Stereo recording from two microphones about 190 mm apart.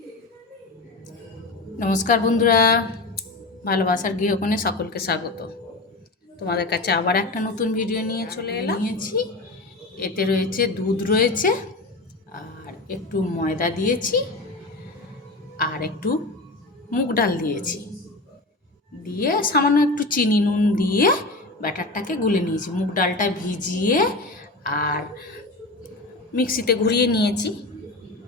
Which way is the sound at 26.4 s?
50° left (ahead or behind).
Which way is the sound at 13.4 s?
45° left (ahead or behind).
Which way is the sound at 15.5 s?
50° left (ahead or behind).